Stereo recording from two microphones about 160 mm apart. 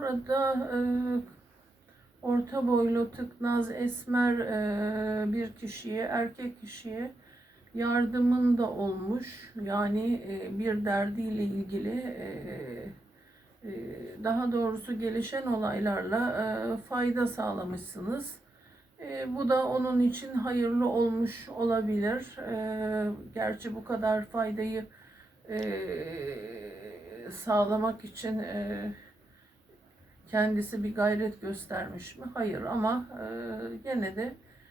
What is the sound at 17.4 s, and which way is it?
Speech, 15° right (ahead or behind).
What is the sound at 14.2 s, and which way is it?
A woman's voice, 20° right (ahead or behind).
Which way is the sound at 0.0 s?
20° right (ahead or behind).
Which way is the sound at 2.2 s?
20° right (ahead or behind).